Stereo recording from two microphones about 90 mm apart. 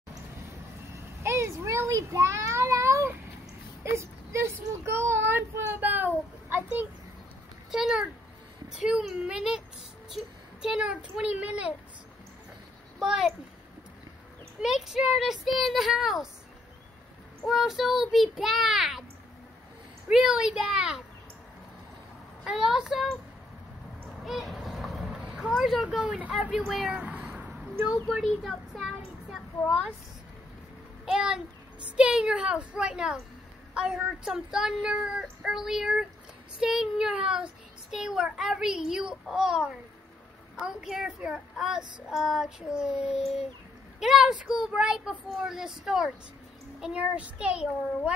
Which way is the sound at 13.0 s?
5° right (ahead or behind).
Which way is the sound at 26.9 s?
15° right (ahead or behind).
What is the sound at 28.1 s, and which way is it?
Speech, centre (ahead or behind).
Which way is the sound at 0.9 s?
30° right (ahead or behind).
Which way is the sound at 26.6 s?
Centre (ahead or behind).